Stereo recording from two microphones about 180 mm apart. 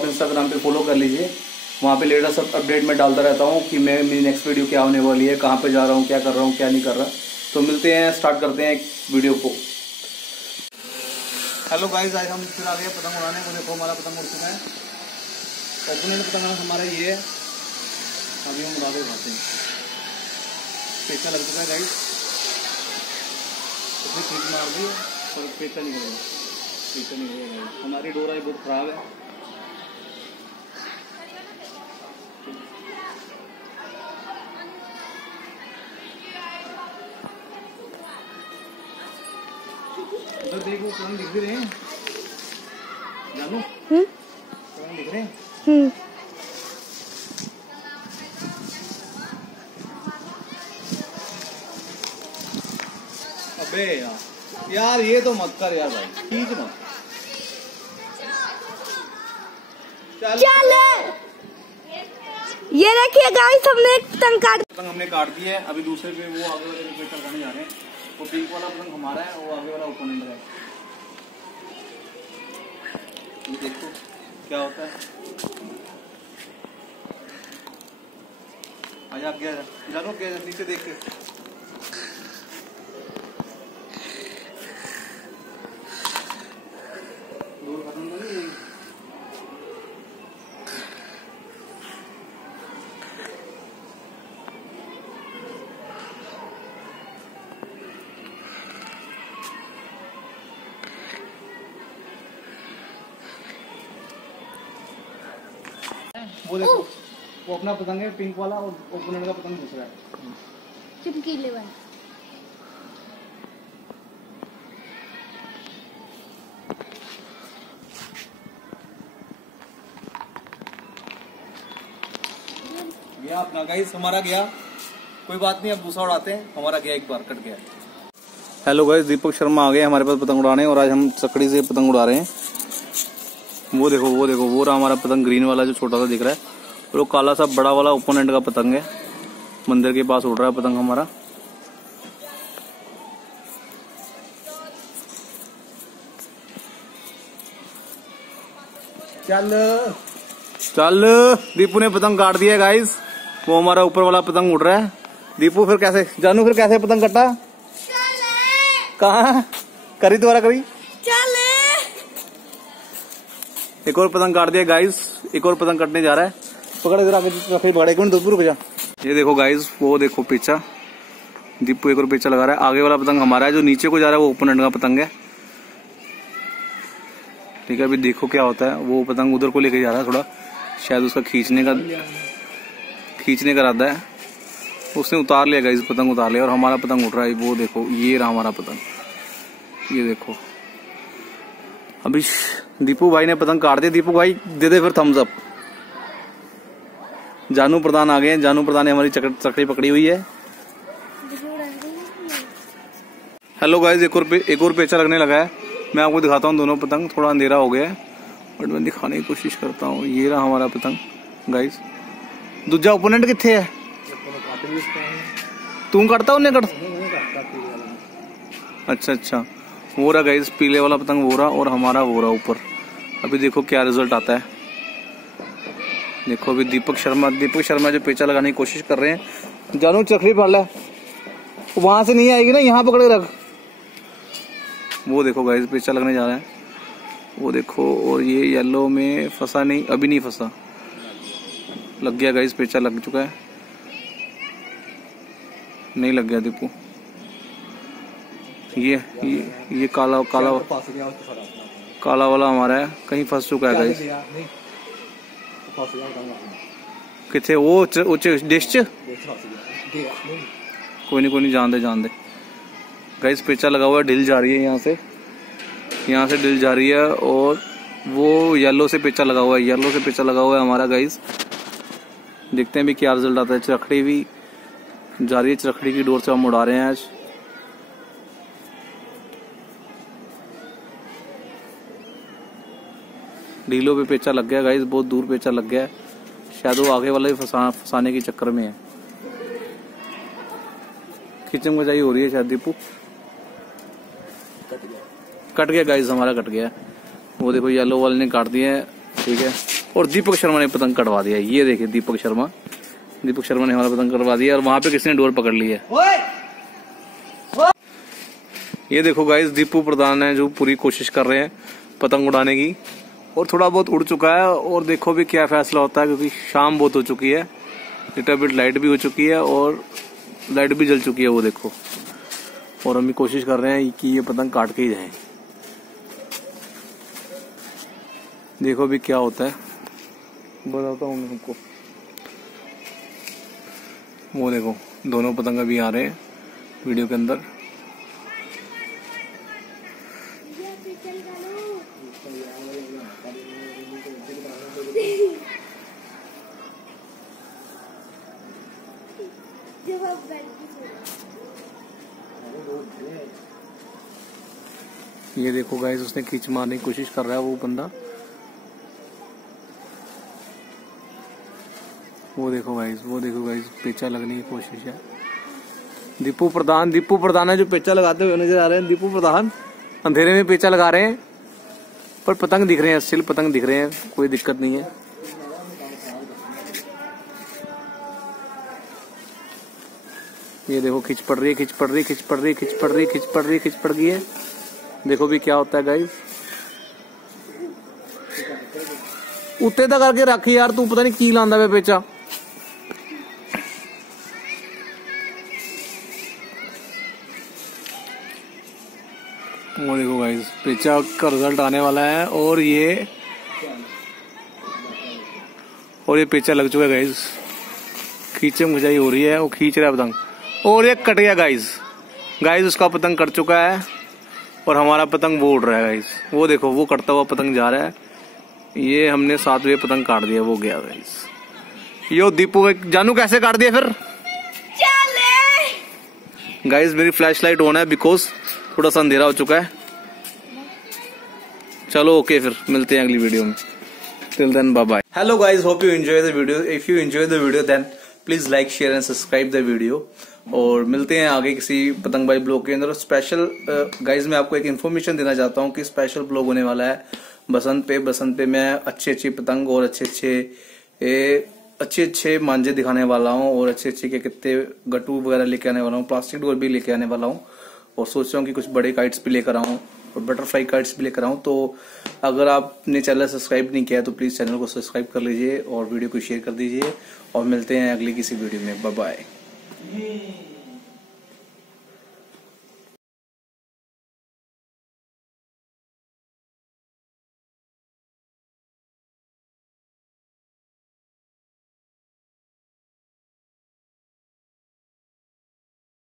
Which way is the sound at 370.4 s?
20° left (ahead or behind).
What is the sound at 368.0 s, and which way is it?
A man's voice, 35° left (ahead or behind).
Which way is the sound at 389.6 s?
25° left (ahead or behind).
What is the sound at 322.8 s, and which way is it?
Speech, 5° left (ahead or behind).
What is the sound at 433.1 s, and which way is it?
A man's voice, 20° left (ahead or behind).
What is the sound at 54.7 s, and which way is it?
Speech, 40° left (ahead or behind).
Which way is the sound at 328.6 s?
10° left (ahead or behind).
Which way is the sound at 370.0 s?
15° left (ahead or behind).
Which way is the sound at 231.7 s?
15° left (ahead or behind).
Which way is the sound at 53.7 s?
55° left (ahead or behind).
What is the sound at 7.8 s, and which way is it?
A man's voice, 10° left (ahead or behind).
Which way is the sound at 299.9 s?
10° left (ahead or behind).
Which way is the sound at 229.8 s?
20° left (ahead or behind).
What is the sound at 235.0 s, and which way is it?
Speech, 5° left (ahead or behind).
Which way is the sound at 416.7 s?
5° left (ahead or behind).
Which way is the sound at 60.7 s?
25° right (ahead or behind).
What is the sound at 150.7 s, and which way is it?
A man's voice, 10° right (ahead or behind).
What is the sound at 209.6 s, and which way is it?
Speech, 15° left (ahead or behind).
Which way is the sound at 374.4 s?
25° left (ahead or behind).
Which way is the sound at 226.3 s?
Centre (ahead or behind).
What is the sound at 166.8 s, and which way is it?
Speech, 30° right (ahead or behind).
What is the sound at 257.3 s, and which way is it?
Speech, centre (ahead or behind).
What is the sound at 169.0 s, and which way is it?
Speech, 5° right (ahead or behind).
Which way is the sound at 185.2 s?
Centre (ahead or behind).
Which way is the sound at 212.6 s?
Centre (ahead or behind).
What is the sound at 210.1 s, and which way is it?
Speech, 5° left (ahead or behind).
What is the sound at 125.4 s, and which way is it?
A man's voice, 10° left (ahead or behind).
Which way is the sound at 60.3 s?
35° right (ahead or behind).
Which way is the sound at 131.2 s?
20° right (ahead or behind).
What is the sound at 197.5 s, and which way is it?
Speech, 5° left (ahead or behind).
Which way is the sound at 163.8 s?
15° right (ahead or behind).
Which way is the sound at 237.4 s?
5° left (ahead or behind).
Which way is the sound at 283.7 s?
5° left (ahead or behind).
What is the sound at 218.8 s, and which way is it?
Speech, centre (ahead or behind).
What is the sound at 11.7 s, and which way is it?
A man's voice, 15° left (ahead or behind).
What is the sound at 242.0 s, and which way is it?
Speech, centre (ahead or behind).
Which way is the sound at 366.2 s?
15° left (ahead or behind).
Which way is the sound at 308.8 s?
10° left (ahead or behind).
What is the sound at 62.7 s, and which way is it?
A man's voice, centre (ahead or behind).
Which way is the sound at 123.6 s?
35° left (ahead or behind).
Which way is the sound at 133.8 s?
5° right (ahead or behind).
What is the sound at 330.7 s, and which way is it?
Speech, 5° right (ahead or behind).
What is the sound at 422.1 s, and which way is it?
A man's voice, centre (ahead or behind).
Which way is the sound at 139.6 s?
5° right (ahead or behind).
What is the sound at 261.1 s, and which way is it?
Speech, centre (ahead or behind).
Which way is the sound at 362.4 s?
15° left (ahead or behind).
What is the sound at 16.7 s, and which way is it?
Speech, 50° left (ahead or behind).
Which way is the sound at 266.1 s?
Centre (ahead or behind).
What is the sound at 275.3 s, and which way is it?
Speech, centre (ahead or behind).